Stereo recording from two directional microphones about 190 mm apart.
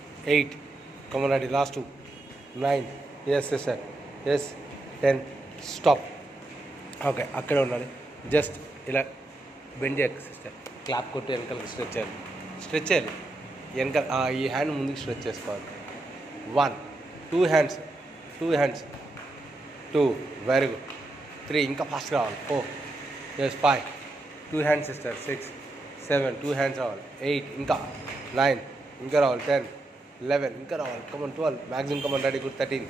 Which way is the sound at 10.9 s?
20° left (ahead or behind).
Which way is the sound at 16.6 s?
Centre (ahead or behind).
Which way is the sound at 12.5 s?
5° left (ahead or behind).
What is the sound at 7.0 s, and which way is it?
A man's voice, 10° left (ahead or behind).